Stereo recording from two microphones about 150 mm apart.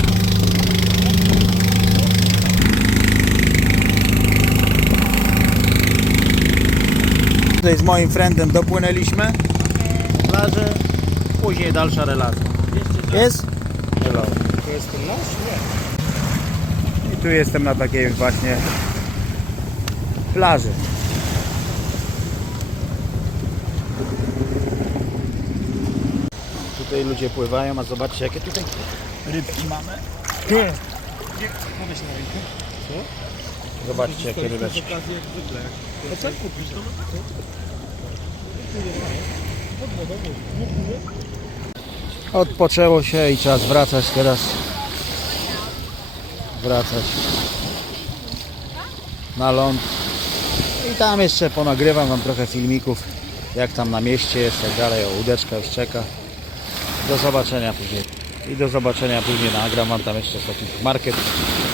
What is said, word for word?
Tutaj z moim friendem dopłynęliśmy z plaży, później dalsza relacja. Jest? Hello. To jest ten nasz? Nie. I tu jestem na takiej właśnie plaży. Tutaj ludzie pływają, a zobaczcie jakie tutaj rybki mamy. Co? Zobaczcie jakie rybeczki. No co kupisz? Odpoczęło się i czas wracać teraz. Wracać na ląd. I tam jeszcze ponagrywam wam trochę filmików, jak tam na mieście jest, tak dalej. O, łódeczka już czeka. Do zobaczenia później. I do zobaczenia później nagram wam tam jeszcze taki market.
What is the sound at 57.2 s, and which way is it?
Speech, 10° left (ahead or behind).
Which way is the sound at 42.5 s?
20° left (ahead or behind).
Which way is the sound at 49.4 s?
15° left (ahead or behind).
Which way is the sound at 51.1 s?
15° left (ahead or behind).